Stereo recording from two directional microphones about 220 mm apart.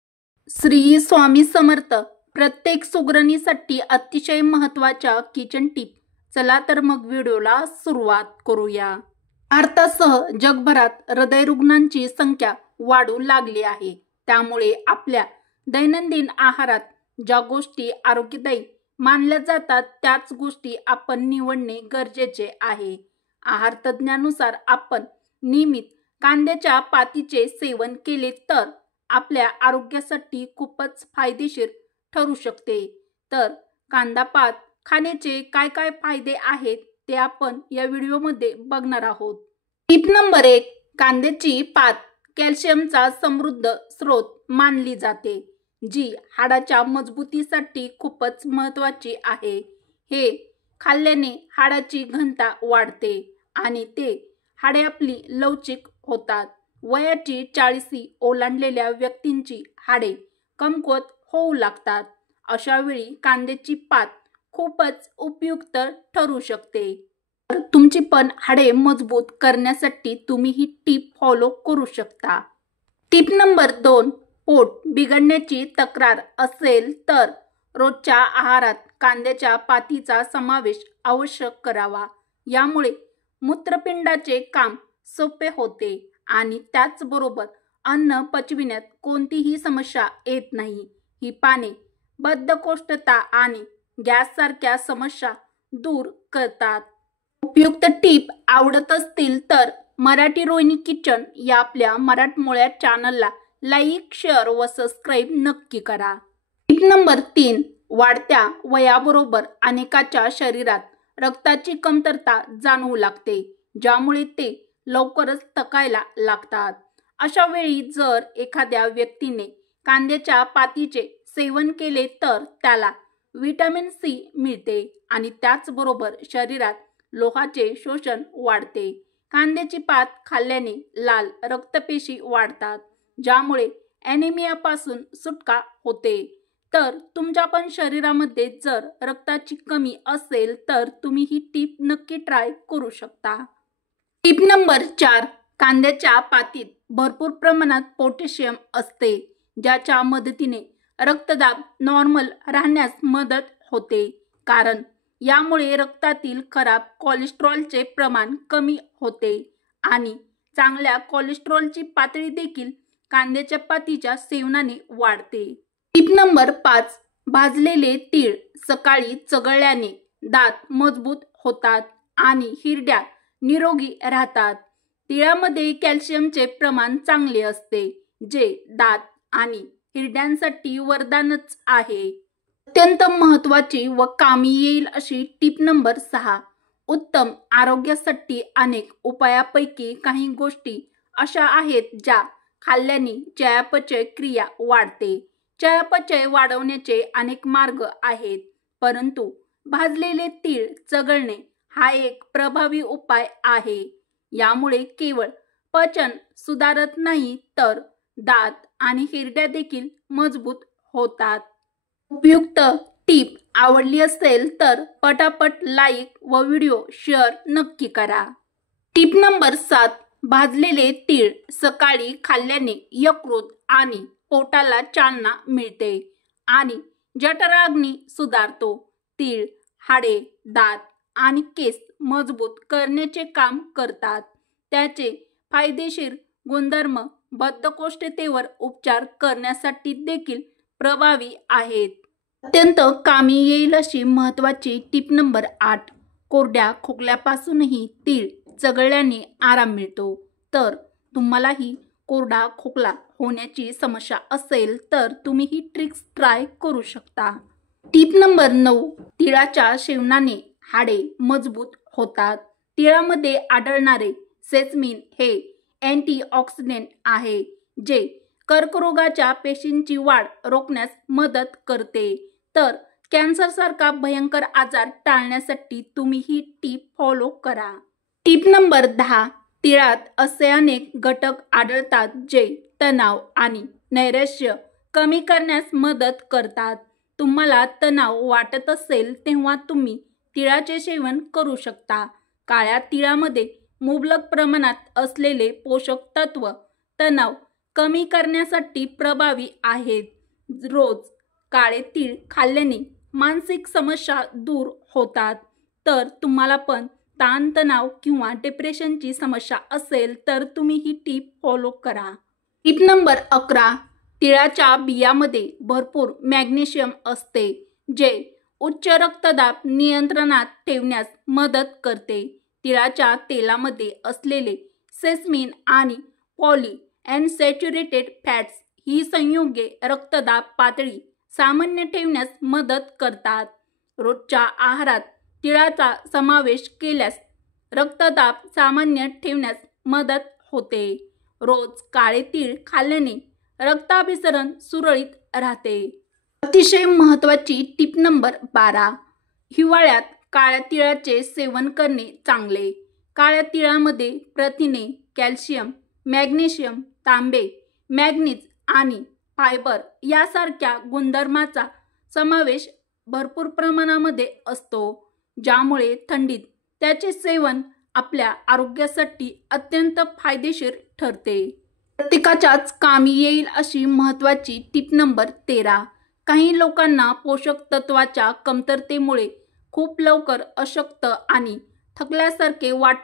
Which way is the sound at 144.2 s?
50° left (ahead or behind).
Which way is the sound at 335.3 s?
50° left (ahead or behind).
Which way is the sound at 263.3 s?
50° left (ahead or behind).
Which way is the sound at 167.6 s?
50° left (ahead or behind).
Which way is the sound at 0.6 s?
50° left (ahead or behind).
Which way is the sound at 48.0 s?
50° left (ahead or behind).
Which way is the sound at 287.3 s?
50° left (ahead or behind).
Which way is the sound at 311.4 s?
50° left (ahead or behind).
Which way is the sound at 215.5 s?
50° left (ahead or behind).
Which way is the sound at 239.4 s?
55° left (ahead or behind).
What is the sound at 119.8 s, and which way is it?
A woman's voice, 50° left (ahead or behind).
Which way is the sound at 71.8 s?
50° left (ahead or behind).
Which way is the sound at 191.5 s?
50° left (ahead or behind).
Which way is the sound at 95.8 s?
50° left (ahead or behind).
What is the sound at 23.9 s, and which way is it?
A woman's voice, 45° left (ahead or behind).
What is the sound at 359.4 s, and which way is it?
A woman's voice, 50° left (ahead or behind).